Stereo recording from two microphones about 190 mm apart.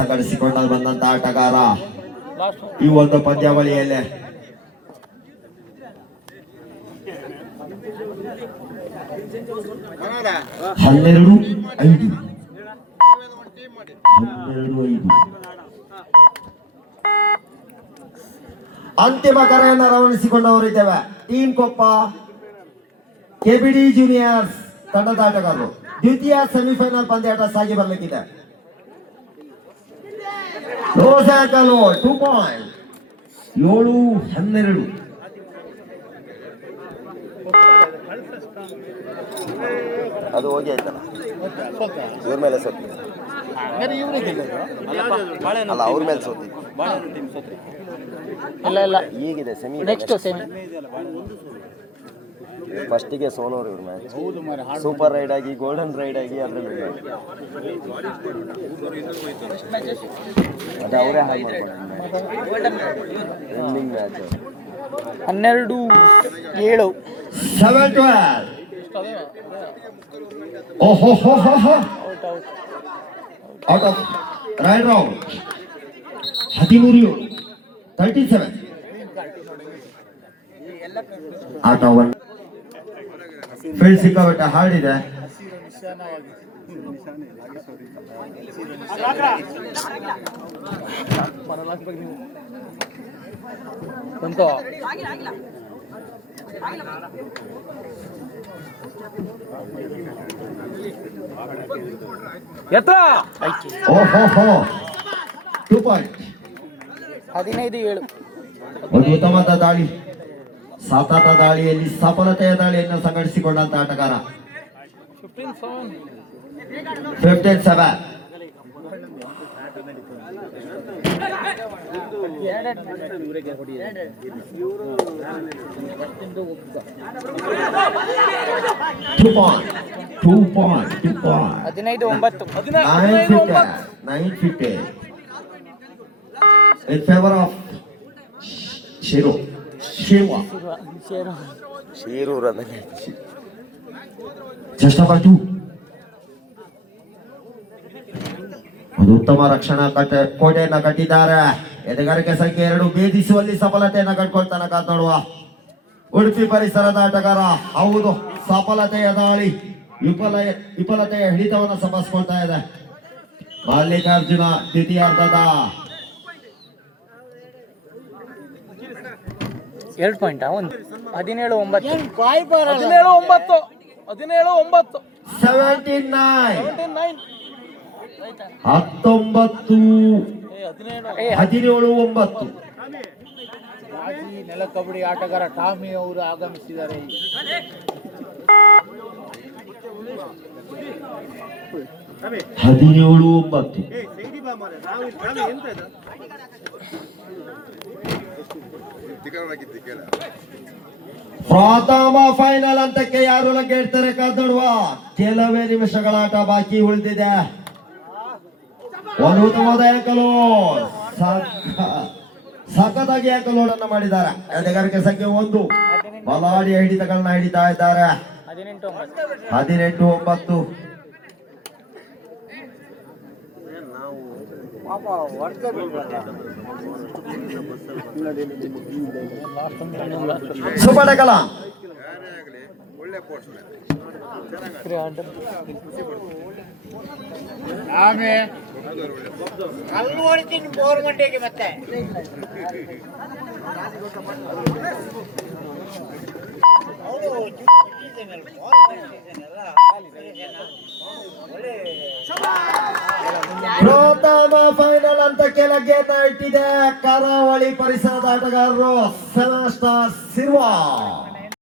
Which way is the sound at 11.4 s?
75° right (ahead or behind).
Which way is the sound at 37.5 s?
60° left (ahead or behind).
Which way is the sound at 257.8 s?
30° right (ahead or behind).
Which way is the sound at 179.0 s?
30° right (ahead or behind).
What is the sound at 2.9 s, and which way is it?
A man's voice, 40° right (ahead or behind).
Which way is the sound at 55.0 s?
40° right (ahead or behind).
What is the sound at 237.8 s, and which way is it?
A man's voice, 50° right (ahead or behind).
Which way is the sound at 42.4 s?
35° right (ahead or behind).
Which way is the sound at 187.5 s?
5° right (ahead or behind).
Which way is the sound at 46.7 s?
45° right (ahead or behind).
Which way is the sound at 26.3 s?
55° right (ahead or behind).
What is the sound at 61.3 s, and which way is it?
Speech, 60° left (ahead or behind).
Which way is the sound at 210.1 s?
40° right (ahead or behind).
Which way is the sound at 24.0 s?
55° right (ahead or behind).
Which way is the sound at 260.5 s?
50° right (ahead or behind).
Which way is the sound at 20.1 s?
40° right (ahead or behind).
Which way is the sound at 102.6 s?
45° left (ahead or behind).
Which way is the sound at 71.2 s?
45° right (ahead or behind).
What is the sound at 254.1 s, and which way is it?
A man's voice, 55° right (ahead or behind).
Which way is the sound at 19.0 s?
50° right (ahead or behind).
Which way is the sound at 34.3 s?
55° right (ahead or behind).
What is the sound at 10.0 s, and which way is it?
Speech, 75° right (ahead or behind).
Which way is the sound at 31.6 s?
45° right (ahead or behind).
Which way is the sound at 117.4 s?
30° right (ahead or behind).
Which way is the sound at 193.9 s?
70° right (ahead or behind).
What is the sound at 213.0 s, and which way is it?
Speech, 50° right (ahead or behind).